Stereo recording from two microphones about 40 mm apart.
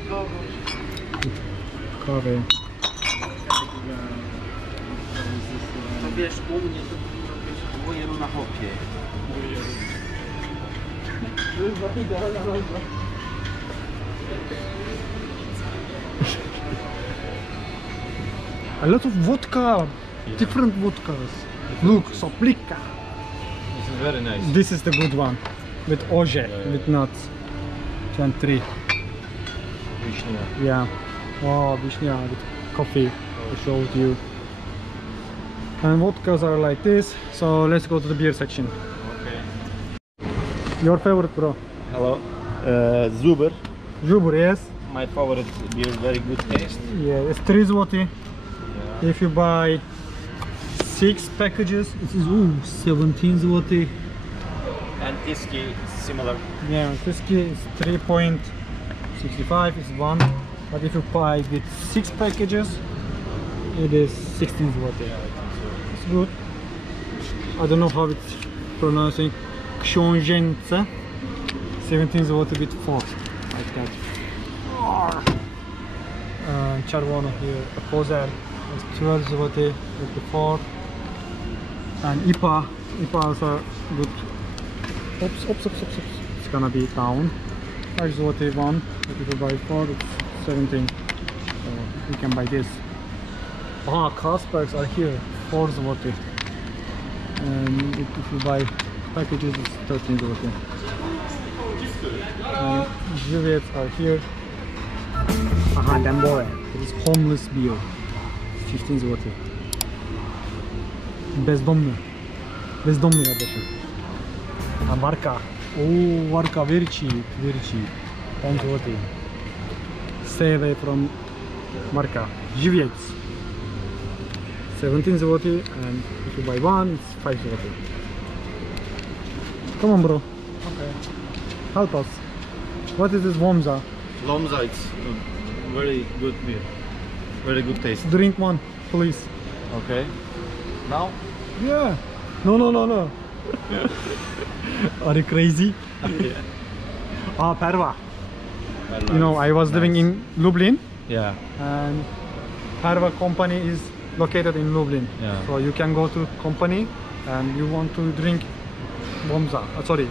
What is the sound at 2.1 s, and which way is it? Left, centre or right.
Clink, centre.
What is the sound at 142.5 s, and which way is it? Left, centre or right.
A man's voice, left.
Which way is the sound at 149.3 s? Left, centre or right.
Left.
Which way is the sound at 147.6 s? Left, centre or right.
Centre.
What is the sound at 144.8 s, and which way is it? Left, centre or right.
Speech, left.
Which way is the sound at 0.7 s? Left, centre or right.
Centre.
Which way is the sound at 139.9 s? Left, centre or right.
Centre.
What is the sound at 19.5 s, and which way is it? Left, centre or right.
Speech, left.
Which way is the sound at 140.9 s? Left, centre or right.
Left.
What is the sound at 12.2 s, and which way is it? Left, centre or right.
Speech, left.